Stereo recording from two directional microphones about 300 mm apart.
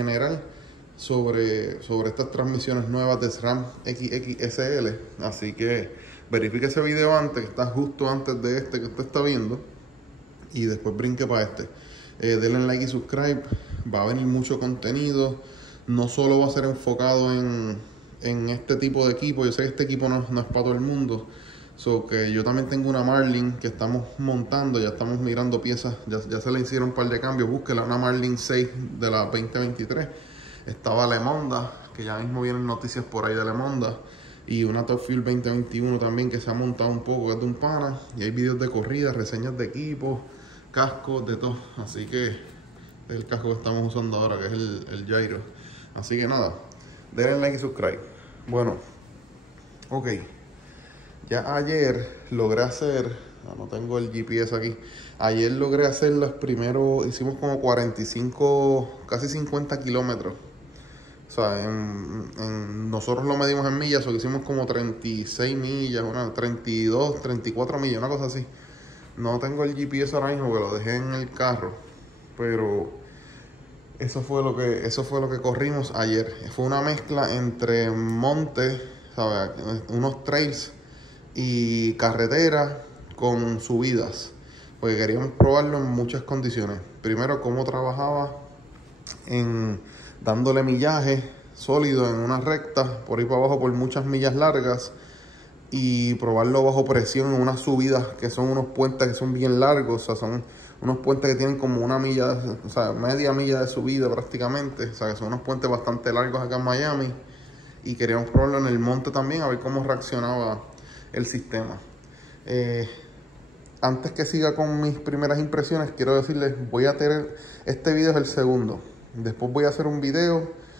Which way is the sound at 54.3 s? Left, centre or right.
Centre.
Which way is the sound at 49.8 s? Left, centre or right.
Centre.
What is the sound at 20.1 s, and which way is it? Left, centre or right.
A man's voice, centre.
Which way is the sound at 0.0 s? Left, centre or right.
Centre.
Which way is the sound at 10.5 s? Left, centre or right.
Centre.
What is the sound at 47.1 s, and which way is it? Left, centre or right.
A man's voice, centre.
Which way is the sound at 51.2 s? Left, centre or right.
Centre.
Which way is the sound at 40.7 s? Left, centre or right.
Centre.